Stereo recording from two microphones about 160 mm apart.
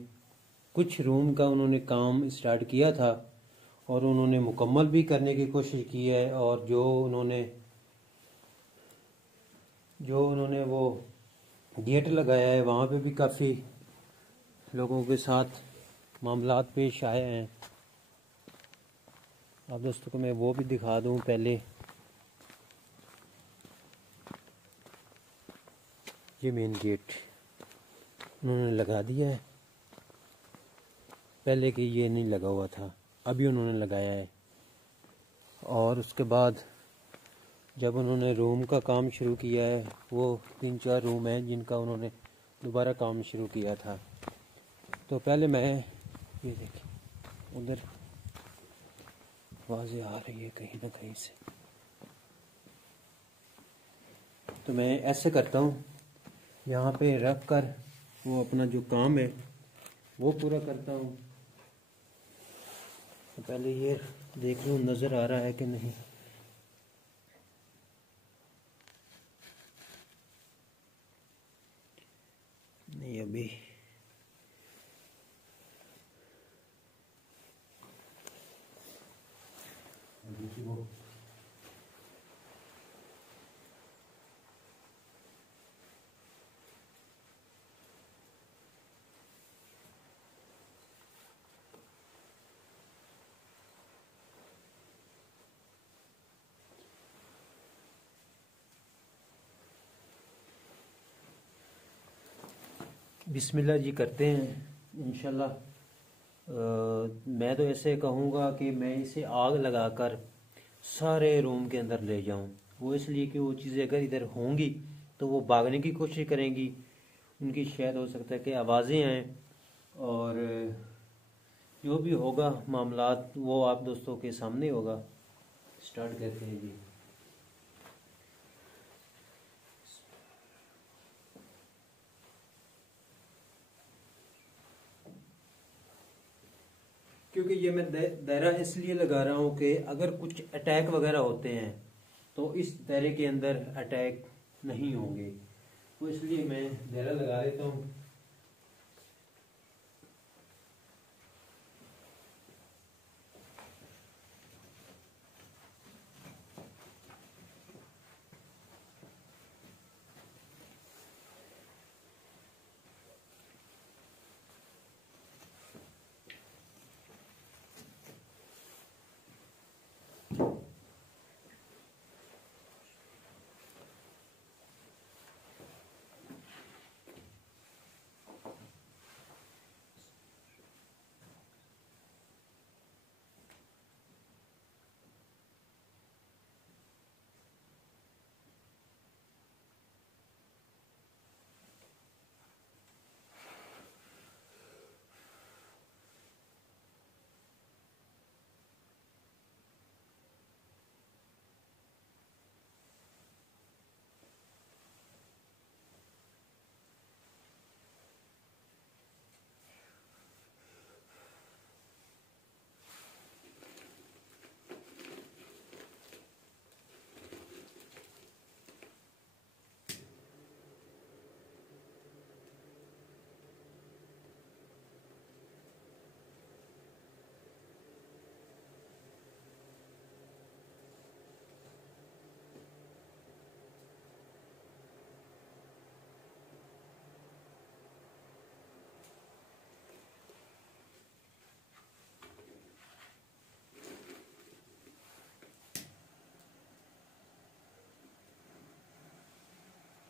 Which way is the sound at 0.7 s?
35° right (ahead or behind).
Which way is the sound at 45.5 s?
35° right (ahead or behind).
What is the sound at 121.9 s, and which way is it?
A man's voice, 10° right (ahead or behind).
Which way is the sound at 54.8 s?
35° right (ahead or behind).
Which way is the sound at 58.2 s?
60° right (ahead or behind).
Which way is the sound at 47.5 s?
40° right (ahead or behind).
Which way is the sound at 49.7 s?
35° right (ahead or behind).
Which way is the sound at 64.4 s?
45° left (ahead or behind).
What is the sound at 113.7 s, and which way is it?
A man's voice, 5° right (ahead or behind).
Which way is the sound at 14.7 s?
25° right (ahead or behind).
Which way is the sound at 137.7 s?
10° right (ahead or behind).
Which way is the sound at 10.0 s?
35° right (ahead or behind).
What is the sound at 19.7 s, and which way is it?
A man's voice, 40° right (ahead or behind).